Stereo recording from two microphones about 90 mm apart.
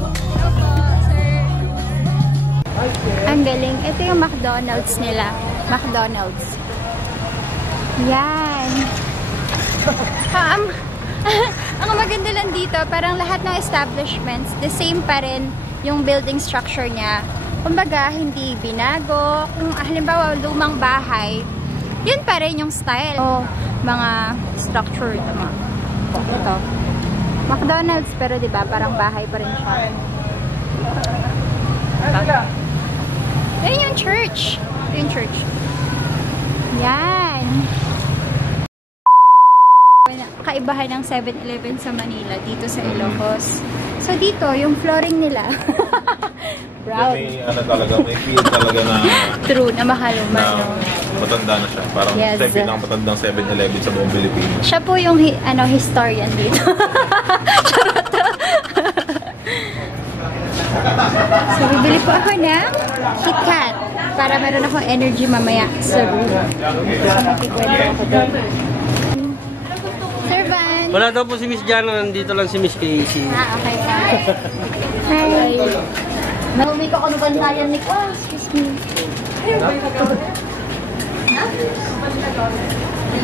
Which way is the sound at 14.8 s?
10° right (ahead or behind).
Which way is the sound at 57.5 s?
Centre (ahead or behind).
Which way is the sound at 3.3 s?
15° right (ahead or behind).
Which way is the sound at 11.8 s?
20° left (ahead or behind).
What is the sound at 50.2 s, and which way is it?
Speech, 20° left (ahead or behind).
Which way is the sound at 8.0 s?
25° right (ahead or behind).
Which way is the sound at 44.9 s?
25° right (ahead or behind).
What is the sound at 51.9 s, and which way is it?
A woman's voice, 20° right (ahead or behind).